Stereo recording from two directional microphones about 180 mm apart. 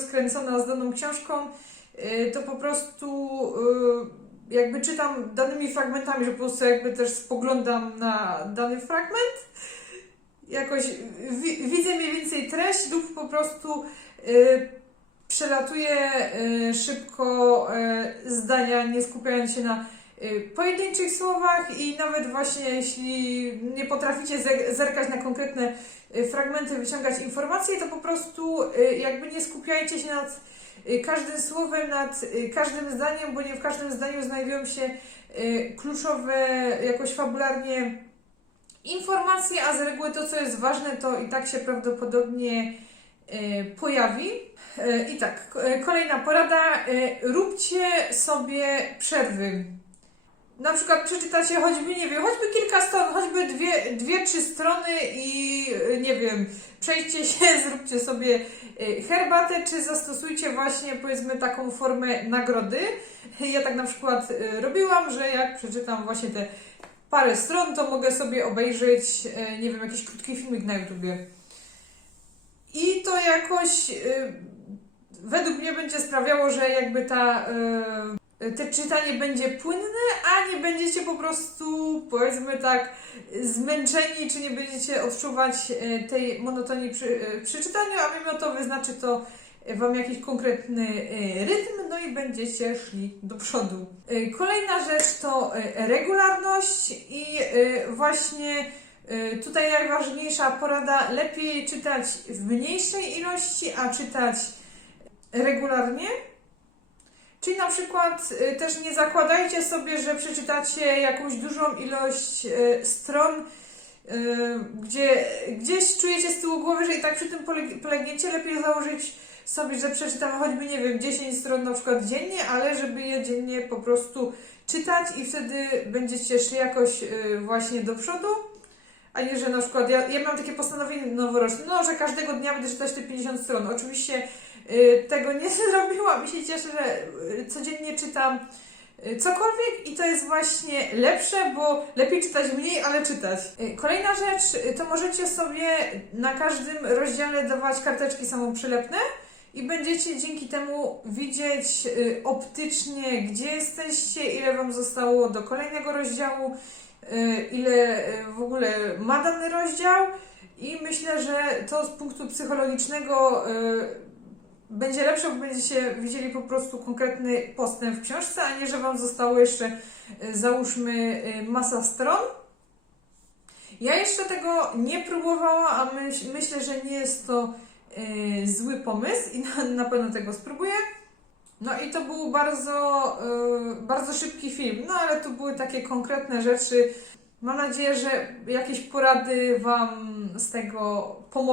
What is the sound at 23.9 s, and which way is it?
A woman's voice, 15° right (ahead or behind).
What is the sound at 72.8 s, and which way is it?
A woman's voice, 15° right (ahead or behind).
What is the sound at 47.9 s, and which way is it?
Speech, 15° right (ahead or behind).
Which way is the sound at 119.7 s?
15° right (ahead or behind).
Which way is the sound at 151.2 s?
15° right (ahead or behind).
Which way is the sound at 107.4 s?
15° right (ahead or behind).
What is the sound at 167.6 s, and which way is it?
A man's voice, 15° right (ahead or behind).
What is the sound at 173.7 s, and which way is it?
A man's voice, 15° right (ahead or behind).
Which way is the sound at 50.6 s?
15° right (ahead or behind).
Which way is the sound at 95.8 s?
15° right (ahead or behind).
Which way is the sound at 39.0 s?
15° right (ahead or behind).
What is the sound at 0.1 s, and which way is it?
Speech, 15° right (ahead or behind).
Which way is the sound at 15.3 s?
15° right (ahead or behind).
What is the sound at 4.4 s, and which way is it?
A woman's voice, 15° right (ahead or behind).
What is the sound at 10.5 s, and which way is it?
Speech, 15° right (ahead or behind).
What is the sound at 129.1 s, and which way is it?
Speech, 15° right (ahead or behind).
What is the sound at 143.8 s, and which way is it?
Speech, 15° right (ahead or behind).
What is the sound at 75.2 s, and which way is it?
A woman's voice, 15° right (ahead or behind).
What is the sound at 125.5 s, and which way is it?
Speech, 15° right (ahead or behind).